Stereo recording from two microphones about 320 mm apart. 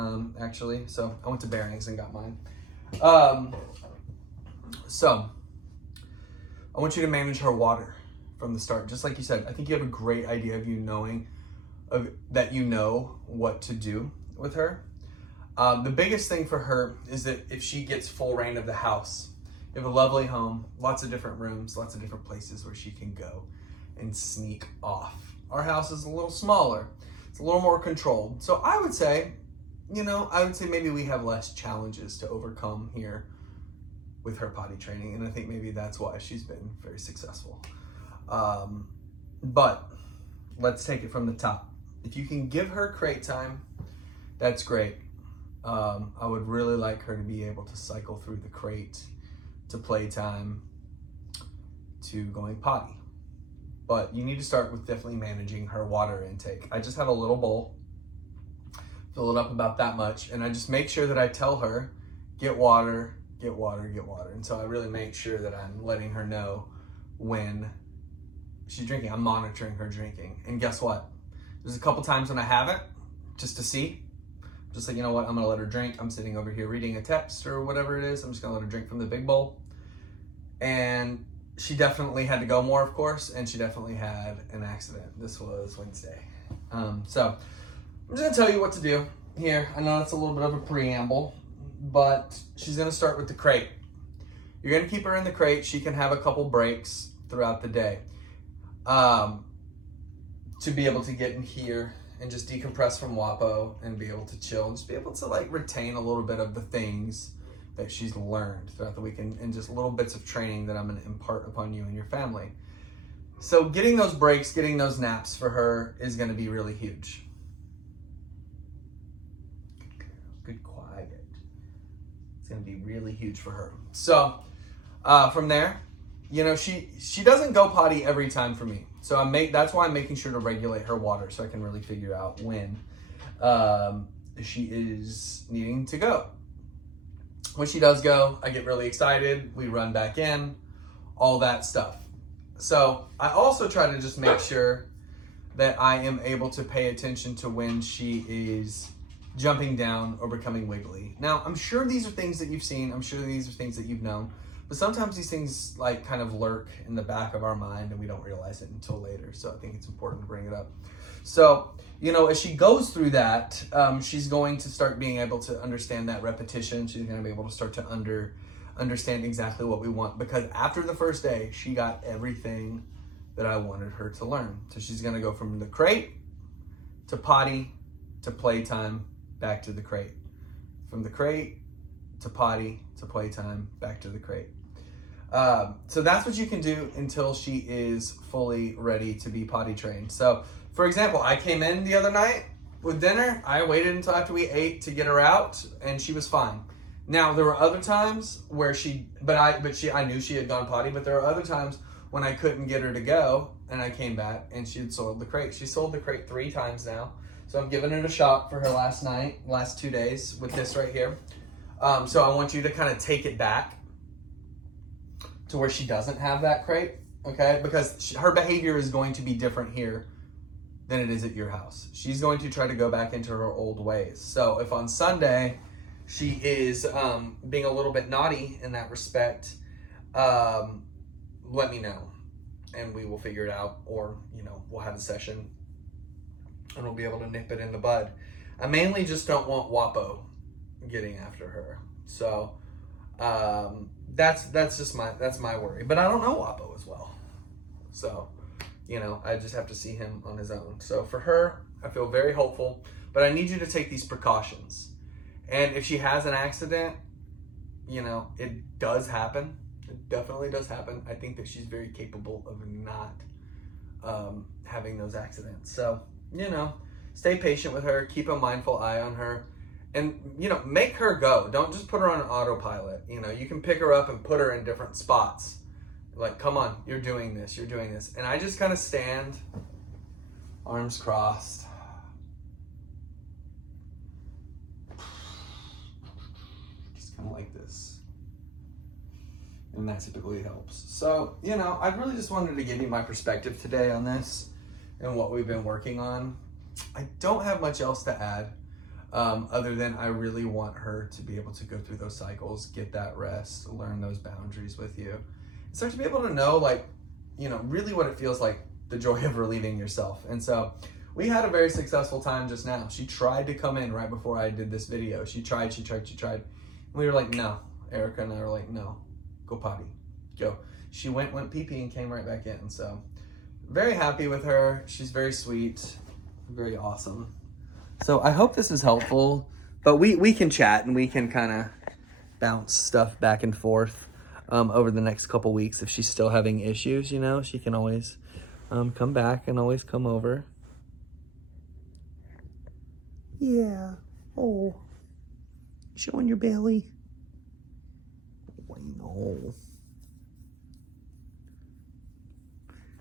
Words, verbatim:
um, actually. So I went to Barings and got mine. Um, so I want you to manage her water from the start. Just like you said, I think you have a great idea of you knowing of that you know what to do with her. Um, the biggest thing for her is that if she gets full reign of the house, you have a lovely home, lots of different rooms, lots of different places where she can go and sneak off. Our house is a little smaller. It's a little more controlled. So I would say, you know, I would say maybe we have less challenges to overcome here with her potty training. And I think maybe that's why she's been very successful. Um, but let's take it from the top. If you can give her crate time, that's great. Um, I would really like her to be able to cycle through the crate to playtime to going potty. But you need to start with definitely managing her water intake. I just have a little bowl, fill it up about that much, and I just make sure that I tell her, get water, get water, get water. And so I really make sure that I'm letting her know when she's drinking. I'm monitoring her drinking. And guess what? There's a couple times when I haven't, just to see. Just like, you know what, I'm gonna let her drink. I'm sitting over here reading a text or whatever it is. I'm just gonna let her drink from the big bowl. And she definitely had to go more, of course, and she definitely had an accident. This was Wednesday. Um, so I'm just gonna tell you what to do here. I know that's a little bit of a preamble, but she's gonna start with the crate. You're gonna keep her in the crate. She can have a couple breaks throughout the day um, to be able to get in here and just decompress from WAPO and be able to chill and just be able to like retain a little bit of the things that she's learned throughout the week and, and just little bits of training that I'm gonna impart upon you and your family. So getting those breaks, getting those naps for her is gonna be really huge. Good quiet. It's gonna be really huge for her. So uh, from there, you know, she she doesn't go potty every time for me. So I make that's why I'm making sure to regulate her water so I can really figure out when um, she is needing to go. When she does go, I get really excited. We run back in, all that stuff. So I also try to just make sure that I am able to pay attention to when she is jumping down or becoming wiggly. Now, I'm sure these are things that you've seen. I'm sure these are things that you've known. But sometimes these things like kind of lurk in the back of our mind and we don't realize it until later. So I think it's important to bring it up. So, you know, as she goes through that, um, she's going to start being able to understand that repetition. She's going to be able to start to under understand exactly what we want. Because after the first day, she got everything that I wanted her to learn. So she's going to go from the crate to potty to playtime, back to the crate. From the crate to potty to playtime, back to the crate. Um, so that's what you can do until she is fully ready to be potty trained. So for example, I came in the other night with dinner. I waited until after we ate to get her out, and she was fine. Now there were other times where she, but I, but she, I knew she had gone potty, but there were other times when I couldn't get her to go, and I came back and she had soiled the crate. She soiled the crate three times now. So I'm giving it a shot for her last night, last two days with this right here. Um, so I want you to kind of take it back to where she doesn't have that crate, okay? Because she, her behavior is going to be different here than it is at your house. She's going to try to go back into her old ways. So if on Sunday she is um, being a little bit naughty in that respect, um, let me know and we will figure it out, or, you know, we'll have a session and we'll be able to nip it in the bud. I mainly just don't want Wapo getting after her. So um, that's that's just my that's my worry. But I don't know Wapo as well. So, you know, I just have to see him on his own. So for her, I feel very hopeful, but I need you to take these precautions. And if she has an accident, you know, it does happen. It definitely does happen. I think that she's very capable of not um, having those accidents. So, you know, stay patient with her, keep a mindful eye on her, and, you know, make her go. Don't just put her on an autopilot. You know, you can pick her up and put her in different spots. Like, come on, you're doing this, you're doing this. And I just kind of stand, arms crossed. Just kind of like this. And that typically helps. So, you know, I really just wanted to give you my perspective today on this and what we've been working on. I don't have much else to add um, other than I really want her to be able to go through those cycles, get that rest, learn those boundaries with you. Start to be able to know, like, you know, really what it feels like, the joy of relieving yourself. And so we had a very successful time just now. She tried to come in right before I did this video. She tried, she tried, she tried. And we were like, no. Erica and I were like, no, go potty, go. She went, went pee-pee and came right back in. So very happy with her. She's very sweet, very awesome. So I hope this is helpful, but we, we can chat and we can kind of bounce stuff back and forth. Um, over the next couple weeks, if she's still having issues, you know, she can always um, come back and always come over. Yeah. Oh. Showing your belly. Oh, I know.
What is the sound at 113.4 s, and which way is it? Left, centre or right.
Speech, centre.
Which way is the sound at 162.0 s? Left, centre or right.
Centre.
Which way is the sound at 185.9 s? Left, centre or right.
Centre.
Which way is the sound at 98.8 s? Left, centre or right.
Centre.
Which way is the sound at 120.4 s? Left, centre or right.
Centre.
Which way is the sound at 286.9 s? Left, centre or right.
Centre.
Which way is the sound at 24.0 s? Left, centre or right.
Centre.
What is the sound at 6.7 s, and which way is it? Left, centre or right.
Speech, centre.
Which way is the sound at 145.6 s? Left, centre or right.
Centre.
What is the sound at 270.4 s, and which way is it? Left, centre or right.
Speech, centre.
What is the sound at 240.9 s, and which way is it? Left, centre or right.
Speech, centre.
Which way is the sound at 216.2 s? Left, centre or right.
Centre.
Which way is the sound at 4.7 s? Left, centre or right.
Centre.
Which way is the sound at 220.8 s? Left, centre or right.
Centre.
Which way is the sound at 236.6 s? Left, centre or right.
Centre.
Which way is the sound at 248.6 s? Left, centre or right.
Centre.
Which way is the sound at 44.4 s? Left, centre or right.
Centre.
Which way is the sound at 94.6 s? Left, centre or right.
Centre.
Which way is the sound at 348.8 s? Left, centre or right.
Centre.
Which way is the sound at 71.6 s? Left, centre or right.
Centre.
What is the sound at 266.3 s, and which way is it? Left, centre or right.
Speech, centre.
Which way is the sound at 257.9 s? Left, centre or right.
Centre.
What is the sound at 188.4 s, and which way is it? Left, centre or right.
Speech, centre.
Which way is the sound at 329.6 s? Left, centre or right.
Centre.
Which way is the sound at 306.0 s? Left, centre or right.
Centre.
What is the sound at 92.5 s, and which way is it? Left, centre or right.
Speech, centre.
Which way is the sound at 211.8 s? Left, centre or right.
Centre.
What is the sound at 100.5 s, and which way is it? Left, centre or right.
Speech, centre.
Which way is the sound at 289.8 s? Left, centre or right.
Centre.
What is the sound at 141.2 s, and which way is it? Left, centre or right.
Speech, centre.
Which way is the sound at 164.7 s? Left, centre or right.
Centre.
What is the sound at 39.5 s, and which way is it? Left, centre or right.
Speech, centre.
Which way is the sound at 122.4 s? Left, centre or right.
Centre.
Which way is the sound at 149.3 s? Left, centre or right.
Centre.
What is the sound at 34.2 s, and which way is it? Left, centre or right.
Speech, centre.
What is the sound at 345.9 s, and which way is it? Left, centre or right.
Speech, centre.